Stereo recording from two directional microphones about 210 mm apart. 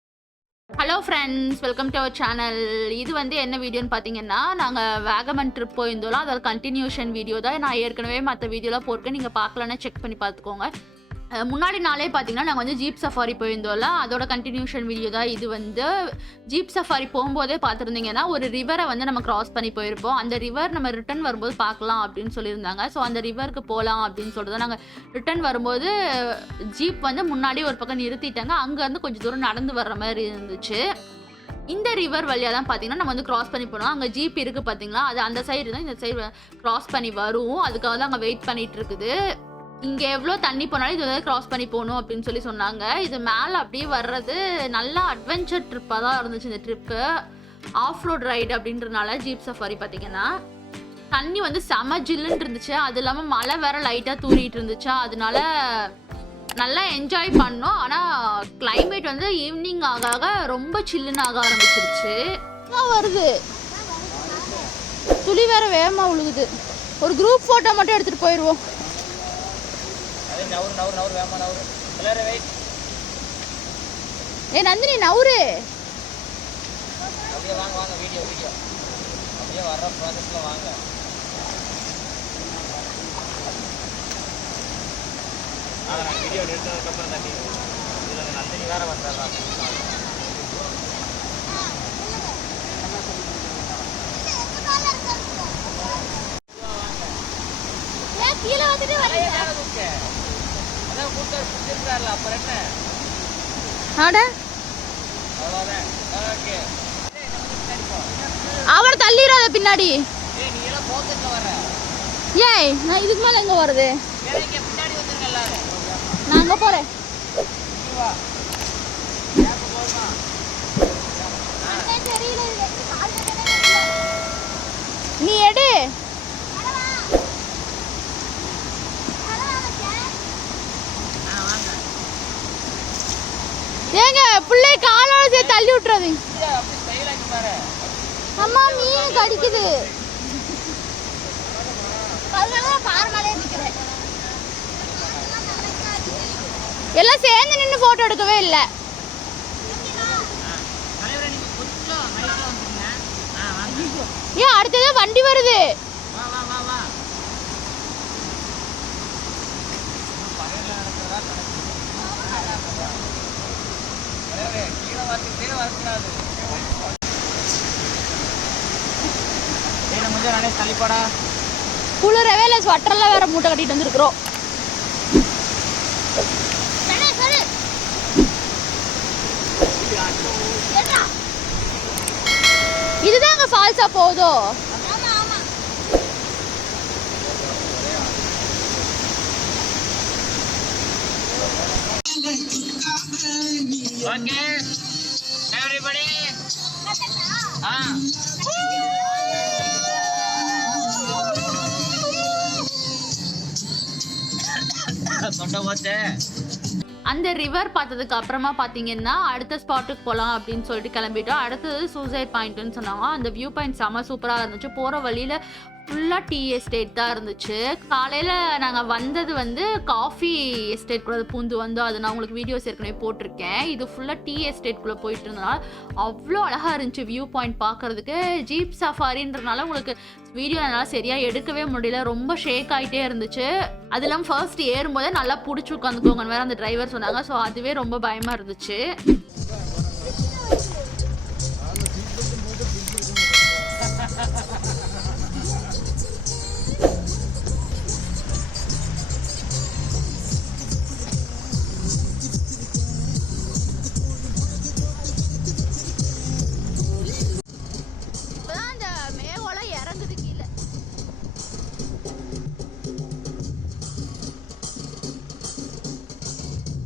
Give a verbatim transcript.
Hello friends, welcome to our channel. இது வந்து என்ன வீடியோன்னு பார்த்தீங்கன்னா, நாங்கள் வேகமன் ட்ரிப் போயிருந்தோம். அதோட கண்டினியூஷன் வீடியோ தான். நான் ஏற்கனவே மற்ற வீடியோலாம் போட்டு நீங்கள் பார்க்கலன்னா செக் பண்ணி பார்த்துக்கோங்க. முன்னாடி நாளே பார்த்தீங்கன்னா நாங்கள் வந்து ஜீப் சஃபாரி போயிருந்தோம்ல, அதோட கண்டினியூஷன் வீடியோ தான் இது. வந்து ஜீப் சஃபாரி போகும்போதே பார்த்துருந்தீங்கன்னா ஒரு ரிவரை வந்து நம்ம கிராஸ் பண்ணி போயிருப்போம். அந்த ரிவர் நம்ம ரிட்டன் வரும்போது பார்க்கலாம் அப்படின்னு சொல்லியிருந்தாங்க. ஸோ அந்த ரிவருக்கு போகலாம் அப்படின்னு சொல்லிட்டு நாங்கள் ரிட்டன் வரும்போது ஜீப் வந்து முன்னாடி ஒரு பக்கம் நிறுத்திட்டாங்க. அங்கேருந்து கொஞ்சம் தூரம் நடந்து வர்ற மாதிரி இருந்துச்சு. இந்த ரிவர் வழியாக தான் பார்த்தீங்கன்னா நம்ம வந்து கிராஸ் பண்ணி போனோம். அங்கே ஜீப் இருக்குது பார்த்தீங்களா, அது அந்த சைடு தான் இந்த சைடு கிராஸ் பண்ணி வரும். அதுக்காக தான் அங்கே வெயிட் பண்ணிகிட்டு இருக்குது. இங்கே எவ்வளோ தண்ணி போனாலும் இது வந்து கிராஸ் பண்ணி போகணும் அப்படின்னு சொல்லி சொன்னாங்க. இது மேலே அப்படியே வர்றது நல்லா அட்வென்ச்சர் ட்ரிப்பாக தான் இருந்துச்சு இந்த ட்ரிப்பு. ஆஃப் ரோட் ரைடு அப்படின்றதுனால ஜீப் சஃபாரி பார்த்தீங்கன்னா தண்ணி வந்து செம ஜில்லுன்னு இருந்துச்சு. அது இல்லாமல் மழை வேற லைட்டாக தூரிட்டு இருந்துச்சா, அதனால நல்லா என்ஜாய் பண்ணோம். ஆனால் கிளைமேட் வந்து ஈவினிங் ஆக ஆக ரொம்ப சில்லுன்னு ஆக ஆரம்பிச்சிருச்சு. வருது துளி வேற வேகமாக விழுகுது. ஒரு குரூப் ஃபோட்டோ மட்டும் எடுத்துகிட்டு போயிடுவோம். ஏ நந்தினி நவுரு. வீடியோ எடுத்ததுக்கப்புறம் தண்ணி நந்தினி வேற வந்துடுறாங்க. கீழே வந்துட்டு அவரை தள்ளிடாத பின்னாடி. ஏய் நான் இதுக்கு மேல எங்க வருது? நான் அங்க போறேன். நீ எடு. ஏங்க பிள்ளை காலோட சேர்த்து தள்ளி விட்டுறாதீங்க. அம்மா மீன் கடிக்குது. எல்லாம் சேர்ந்து நின்று போட்டோ எடுக்கவே இல்லை. ஏன் அடுத்ததான் வண்டி வருது. குளிரவே இல்லை, ஸ்வெட்டர்லாம் வேற மூட்டை கட்டிட்டு வந்துருக்குறோம். இதுதான் அங்க ஃபால்ஸா போகுதோ? Okay, everybody. Ah. அந்த ரிவர் பார்த்ததுக்கு அப்புறமா பார்த்தீங்கன்னா அடுத்த ஸ்பாட்டுக்கு போகலாம் அப்படின்னு சொல்லிட்டு கிளம்பிட்டோம். அடுத்தது சூசைட் பாயிண்ட்னு சொன்னாங்க. அந்த வியூ பாயிண்ட் செம்ம சூப்பராக இருந்துச்சு. போகிற வழியில் ஃபுல்லாக டீ எஸ்டேட் தான் இருந்துச்சு. காலையில் நாங்கள் வந்தது வந்து காஃபி எஸ்டேட்குள்ளே பூந்து வந்தோம். அது நான் உங்களுக்கு வீடியோஸ் ஏற்கனவே போட்டிருக்கேன். இது ஃபுல்லாக டீ எஸ்டேட்குள்ளே போயிட்டு இருந்தனால அவ்வளோ அழகாக இருந்துச்சு வியூ பாயிண்ட் பார்க்குறதுக்கு. ஜீப் சஃபாரின்றனால உங்களுக்கு வீடியோ என்னால் சரியாக எடுக்கவே முடியல, ரொம்ப ஷேக் ஆகிட்டே இருந்துச்சு. அது இல்லாமல் ஃபர்ஸ்ட் ஏறும்போதே நல்லா பிடிச்சி உட்காந்துக்கோங்கன்னு வேறு அந்த டிரைவர் சொன்னாங்க. ஸோ அதுவே ரொம்ப பயமாக இருந்துச்சு.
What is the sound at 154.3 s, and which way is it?
Speech, centre (ahead or behind).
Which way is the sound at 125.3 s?
5° right (ahead or behind).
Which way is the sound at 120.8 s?
Centre (ahead or behind).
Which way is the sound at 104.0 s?
5° right (ahead or behind).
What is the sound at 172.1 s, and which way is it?
Speech, 5° left (ahead or behind).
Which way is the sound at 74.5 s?
15° left (ahead or behind).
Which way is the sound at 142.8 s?
5° left (ahead or behind).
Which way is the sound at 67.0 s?
10° left (ahead or behind).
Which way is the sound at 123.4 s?
Centre (ahead or behind).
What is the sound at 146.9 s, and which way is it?
Speech, centre (ahead or behind).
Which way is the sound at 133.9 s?
Centre (ahead or behind).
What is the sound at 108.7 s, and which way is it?
A woman's voice, 5° right (ahead or behind).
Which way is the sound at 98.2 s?
25° right (ahead or behind).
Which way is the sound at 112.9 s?
25° right (ahead or behind).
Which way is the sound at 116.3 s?
10° right (ahead or behind).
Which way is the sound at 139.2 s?
10° right (ahead or behind).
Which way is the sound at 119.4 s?
Centre (ahead or behind).